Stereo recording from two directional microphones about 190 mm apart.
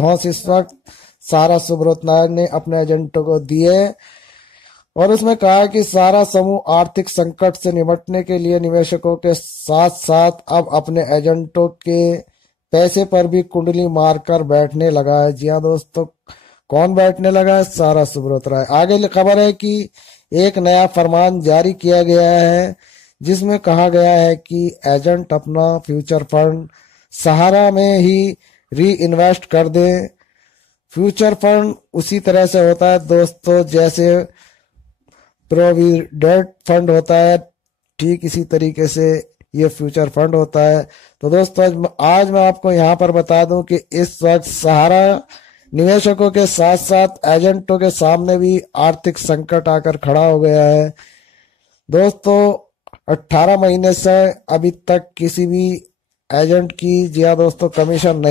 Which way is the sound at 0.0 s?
30° left (ahead or behind).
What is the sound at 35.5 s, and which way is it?
Speech, 30° left (ahead or behind).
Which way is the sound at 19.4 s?
30° left (ahead or behind).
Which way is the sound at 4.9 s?
25° left (ahead or behind).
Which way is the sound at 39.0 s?
35° left (ahead or behind).